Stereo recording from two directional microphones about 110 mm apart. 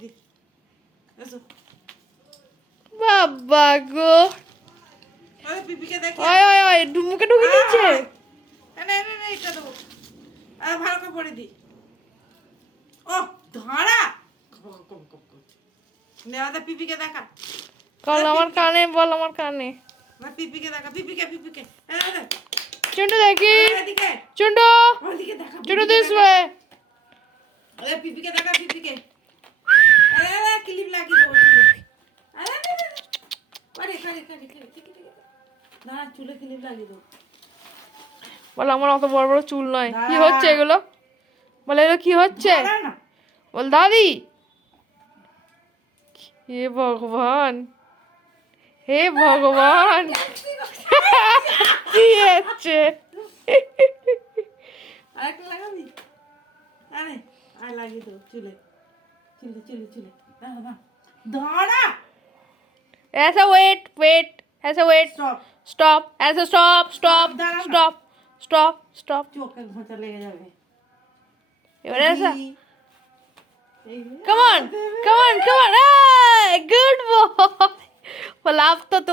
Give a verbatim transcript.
বাবা গো পিপিকে দেখে ওই ওই ওই ঢুমুকে ঢুকে দিয়েছে না না না এটা দেবো আর ভালো করে পড়ে দি ও ধরা কম কম কম কম নেওয়াতে পিপিকে দেখা কল আমার কানে বল আমার কানে না পিপিকে দেখা পিপিকে পিপিকে আরে চুন্ডু দেখি এদিকে চুন্ডু ওদিকে দেখা চুন্ডু দিস ওয়ে আরে পিপিকে দেখা পিপিকে আরে আরে ক্লিপ লাগি দেবো আরে আরে আরে করে করে করে ঠিক ঠিক না চুলে ক্লিপ লাগি দেবো বল আমার অত বড় বড় চুল নয় কি হচ্ছে এগুলো বল এগুলো কি হচ্ছে বল দাদি হে ভগবান হে ভগবান কি হচ্ছে আরেকটা লাগাবি আরে আই লাগি দাও চুলে চুলে চুলে চুলে না না ধরা ऐसा वेट वेट ऐसा वेट स्टॉप स्टॉप ऐसा stop stop stop stop stop चोकर घोंचा लेके जावे এবারে ऐसा come on come on come on ah, good boy well अब तो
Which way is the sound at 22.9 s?
5° right (ahead or behind).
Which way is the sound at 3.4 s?
10° left (ahead or behind).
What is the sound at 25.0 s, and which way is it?
A woman's voice, 65° left (ahead or behind).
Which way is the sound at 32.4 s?
Centre (ahead or behind).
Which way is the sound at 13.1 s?
45° left (ahead or behind).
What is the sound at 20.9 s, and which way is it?
Speech, 50° left (ahead or behind).